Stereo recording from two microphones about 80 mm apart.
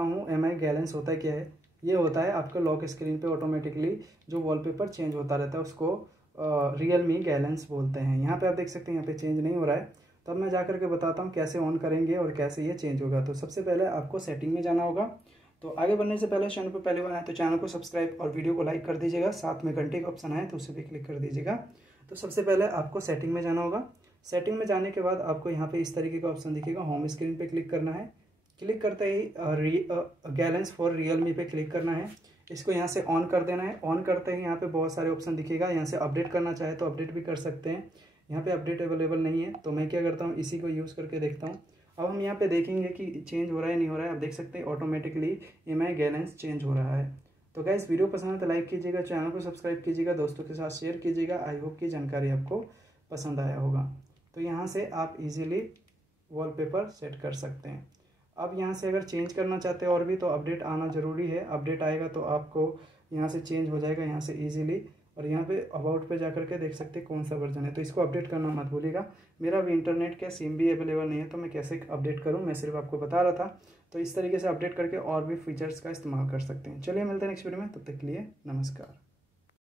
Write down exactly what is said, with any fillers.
हूँ एम आई गैलेंस होता क्या है। ये होता है आपका लॉक स्क्रीन पे ऑटोमेटिकली जो वॉलपेपर चेंज होता रहता है उसको रियल मी गैलेंस बोलते हैं। यहाँ पे आप देख सकते हैं यहाँ पे चेंज नहीं हो रहा है, तो अब मैं जा करके बताता हूँ कैसे ऑन करेंगे और कैसे ये चेंज होगा। तो सबसे पहले आपको सेटिंग में जाना होगा। तो आगे बढ़ने से पहले चैनल पर पहले बार आए तो चैनल को सब्सक्राइब और वीडियो को लाइक कर दीजिएगा, साथ में घंटे का ऑप्शन आए तो उसे भी क्लिक कर दीजिएगा। तो सबसे पहले आपको सेटिंग में जाना होगा। सेटिंग में जाने के बाद आपको यहाँ पे इस तरीके का ऑप्शन दिखेगा, होम स्क्रीन पे क्लिक करना है। क्लिक करते ही गैलेंस फॉर रियल मी पे क्लिक करना है, इसको यहाँ से ऑन कर देना है। ऑन करते ही यहाँ पे बहुत सारे ऑप्शन दिखेगा, यहाँ से अपडेट करना चाहे तो अपडेट भी कर सकते हैं। यहाँ पे अपडेट अवेलेबल नहीं है, तो मैं क्या करता हूँ इसी को यूज़ करके देखता हूँ। अब हम यहाँ पे देखेंगे कि चेंज हो रहा है नहीं हो रहा है। आप देख सकते हैं ऑटोमेटिकली एम आई गैलेंस चेंज हो रहा है। तो गाइस वीडियो पसंद है तो लाइक कीजिएगा, चैनल को सब्सक्राइब कीजिएगा, दोस्तों के साथ शेयर कीजिएगा। आई होप की जानकारी आपको पसंद आया होगा। तो यहाँ से आप इजीली वॉलपेपर सेट कर सकते हैं। अब यहाँ से अगर चेंज करना चाहते हैं और भी तो अपडेट आना ज़रूरी है। अपडेट आएगा तो आपको यहाँ से चेंज हो जाएगा यहाँ से इजीली। और यहाँ पे अबाउट पे जाकर के देख सकते हैं कौन सा वर्जन है, तो इसको अपडेट करना मत भूलिएगा। मेरा भी इंटरनेट का सिम भी अवेलेबल नहीं है तो मैं कैसे अपडेट करूँ, मैं सिर्फ आपको बता रहा था। तो इस तरीके से अपडेट करके और भी फीचर्स का इस्तेमाल कर सकते हैं। चलिए मिलते हैं नेक्स्ट वीडियो में, तब तक के लिए नमस्कार।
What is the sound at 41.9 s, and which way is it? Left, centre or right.
Speech, right.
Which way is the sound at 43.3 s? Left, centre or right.
Centre.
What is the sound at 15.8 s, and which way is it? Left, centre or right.
Speech, centre.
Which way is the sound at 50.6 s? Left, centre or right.
Right.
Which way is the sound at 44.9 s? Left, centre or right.
Right.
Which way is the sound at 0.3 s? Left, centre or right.
Right.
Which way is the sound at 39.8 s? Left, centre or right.
Right.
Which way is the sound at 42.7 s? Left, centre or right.
Centre.